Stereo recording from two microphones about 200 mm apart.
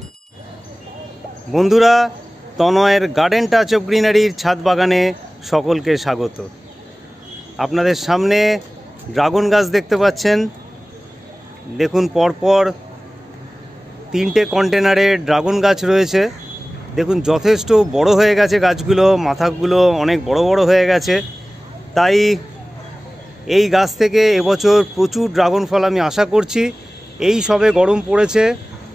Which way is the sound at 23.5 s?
Centre (ahead or behind).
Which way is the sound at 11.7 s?
Centre (ahead or behind).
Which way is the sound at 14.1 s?
Centre (ahead or behind).